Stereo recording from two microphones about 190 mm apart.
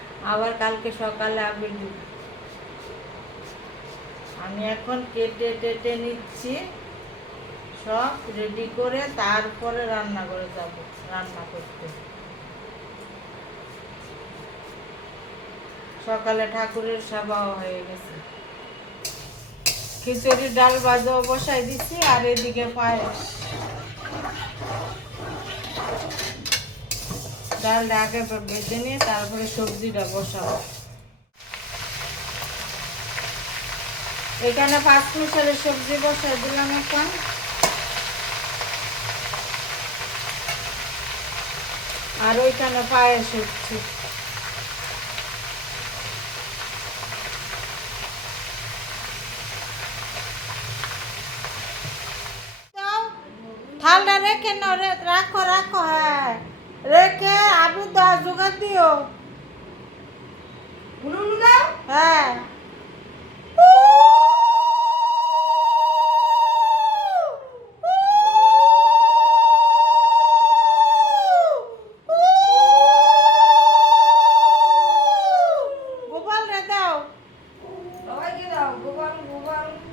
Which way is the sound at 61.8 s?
10° right (ahead or behind).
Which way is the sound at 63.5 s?
10° right (ahead or behind).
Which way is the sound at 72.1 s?
20° right (ahead or behind).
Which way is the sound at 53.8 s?
Centre (ahead or behind).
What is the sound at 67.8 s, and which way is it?
Telephone, 10° right (ahead or behind).